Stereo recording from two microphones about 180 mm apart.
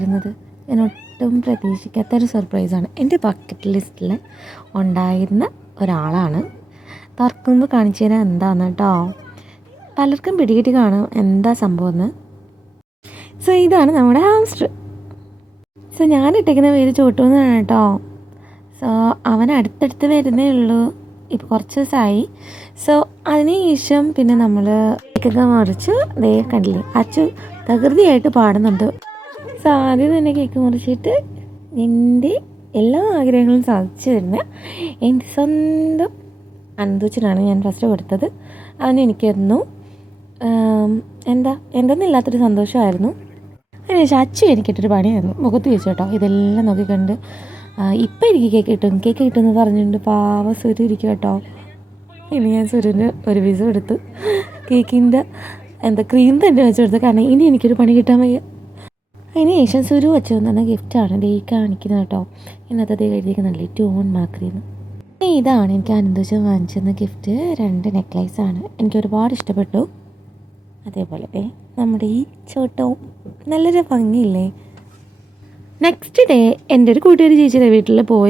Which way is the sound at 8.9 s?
20° right (ahead or behind).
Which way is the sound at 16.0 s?
10° right (ahead or behind).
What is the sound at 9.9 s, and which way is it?
A woman's voice, 5° right (ahead or behind).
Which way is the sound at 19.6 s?
5° right (ahead or behind).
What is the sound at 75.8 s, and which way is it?
Speech, 5° right (ahead or behind).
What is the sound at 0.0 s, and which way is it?
Speech, 5° right (ahead or behind).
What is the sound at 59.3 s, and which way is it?
A woman's voice, 10° right (ahead or behind).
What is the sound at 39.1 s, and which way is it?
A woman's voice, 10° right (ahead or behind).